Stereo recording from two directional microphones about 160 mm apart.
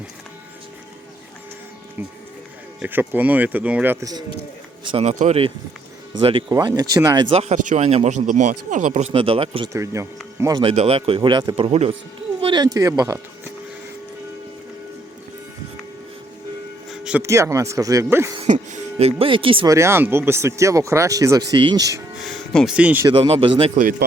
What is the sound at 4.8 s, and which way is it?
Speech, 35° right (ahead or behind).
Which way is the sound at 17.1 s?
15° right (ahead or behind).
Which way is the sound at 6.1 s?
30° right (ahead or behind).